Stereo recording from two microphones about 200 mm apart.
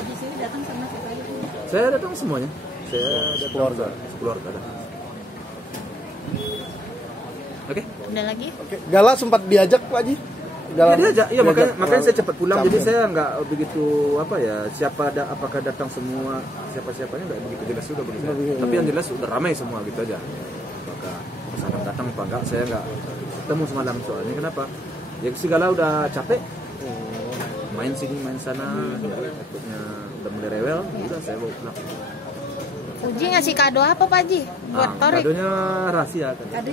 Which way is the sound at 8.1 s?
60° left (ahead or behind).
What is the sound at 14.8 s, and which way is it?
A man's voice, 10° right (ahead or behind).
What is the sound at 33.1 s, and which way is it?
A woman's voice, 55° left (ahead or behind).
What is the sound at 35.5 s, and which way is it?
Speech, 10° right (ahead or behind).